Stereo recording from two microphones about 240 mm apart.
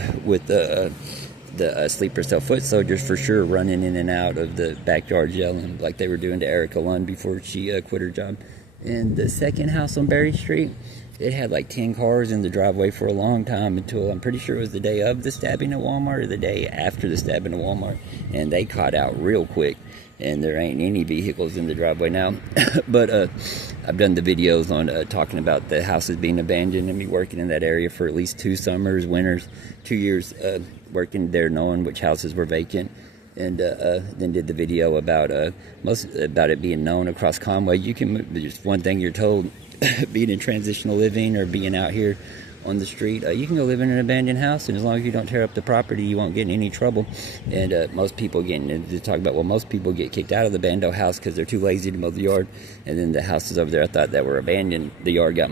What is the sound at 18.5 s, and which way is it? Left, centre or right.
Speech, right.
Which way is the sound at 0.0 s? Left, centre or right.
Right.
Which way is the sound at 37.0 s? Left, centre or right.
Right.